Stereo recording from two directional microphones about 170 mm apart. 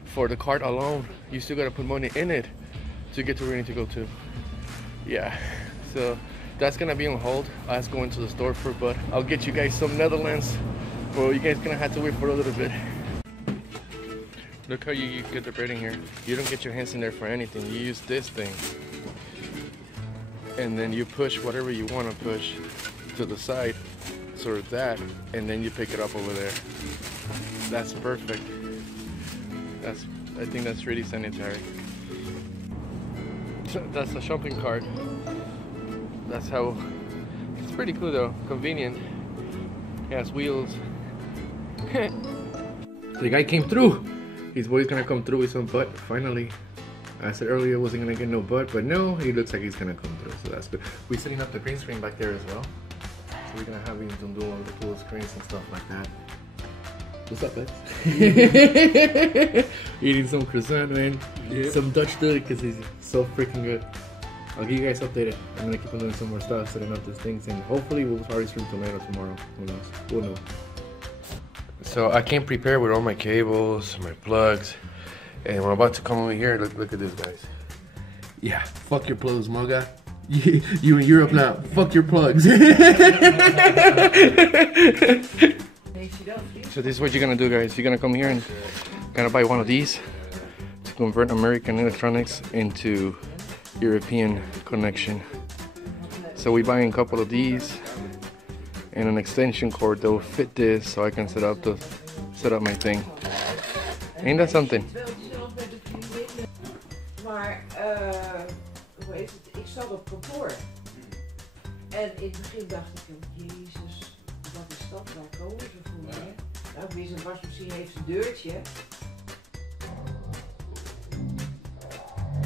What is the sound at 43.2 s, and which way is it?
Speech, 60° left (ahead or behind).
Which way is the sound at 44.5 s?
10° right (ahead or behind).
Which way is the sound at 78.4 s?
25° right (ahead or behind).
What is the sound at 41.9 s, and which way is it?
Speech, centre (ahead or behind).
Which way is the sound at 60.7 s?
45° right (ahead or behind).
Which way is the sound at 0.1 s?
5° right (ahead or behind).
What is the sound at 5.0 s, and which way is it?
Speech, 5° right (ahead or behind).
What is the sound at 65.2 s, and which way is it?
Speech, centre (ahead or behind).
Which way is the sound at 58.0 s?
65° right (ahead or behind).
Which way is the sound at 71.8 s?
Centre (ahead or behind).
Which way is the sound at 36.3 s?
Centre (ahead or behind).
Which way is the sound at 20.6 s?
Centre (ahead or behind).